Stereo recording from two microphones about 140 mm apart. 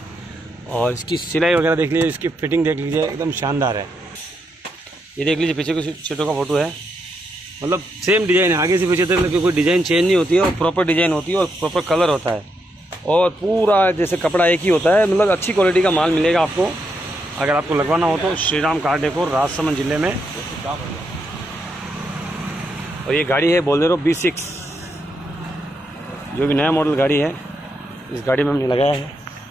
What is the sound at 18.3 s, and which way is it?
Speech, 10° left (ahead or behind).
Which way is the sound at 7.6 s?
20° right (ahead or behind).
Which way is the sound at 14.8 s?
10° left (ahead or behind).